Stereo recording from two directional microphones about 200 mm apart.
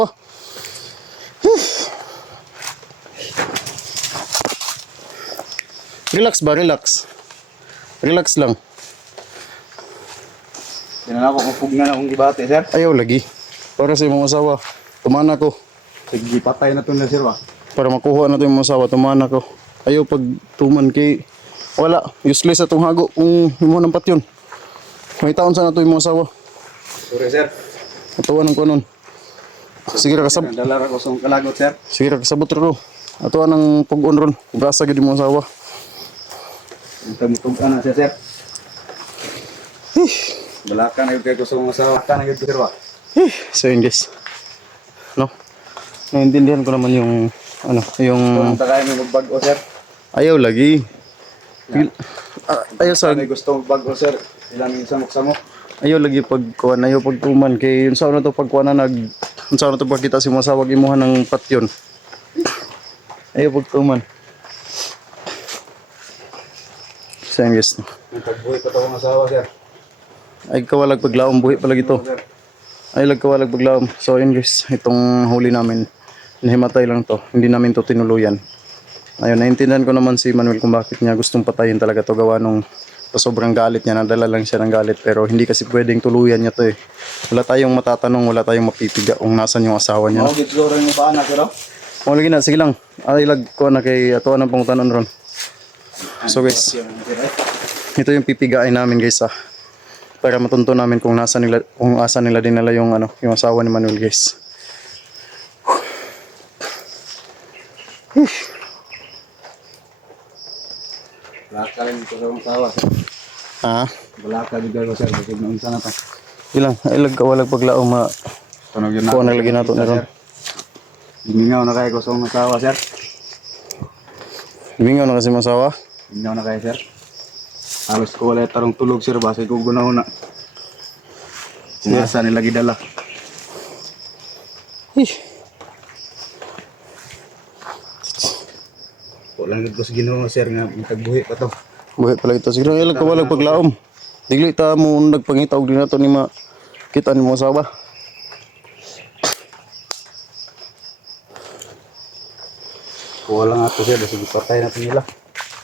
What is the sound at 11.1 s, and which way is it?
Speech, centre (ahead or behind).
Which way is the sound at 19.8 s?
25° right (ahead or behind).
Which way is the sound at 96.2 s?
Centre (ahead or behind).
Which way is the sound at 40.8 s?
55° left (ahead or behind).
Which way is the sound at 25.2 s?
25° right (ahead or behind).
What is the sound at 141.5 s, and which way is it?
Speech, 15° right (ahead or behind).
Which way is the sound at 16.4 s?
45° left (ahead or behind).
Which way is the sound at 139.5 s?
45° left (ahead or behind).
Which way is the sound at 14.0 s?
30° right (ahead or behind).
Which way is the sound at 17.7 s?
10° right (ahead or behind).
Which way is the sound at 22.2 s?
5° right (ahead or behind).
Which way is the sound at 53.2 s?
10° left (ahead or behind).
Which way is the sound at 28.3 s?
35° right (ahead or behind).